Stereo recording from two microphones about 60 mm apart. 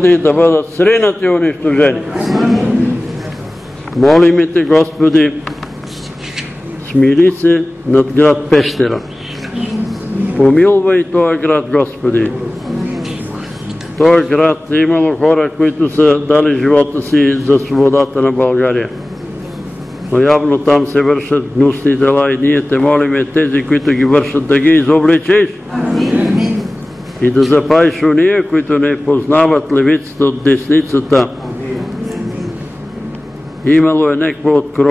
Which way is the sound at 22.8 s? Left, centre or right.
Left.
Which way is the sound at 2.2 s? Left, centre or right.
Centre.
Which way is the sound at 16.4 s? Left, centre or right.
Centre.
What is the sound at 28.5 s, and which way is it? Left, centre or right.
A man's voice, left.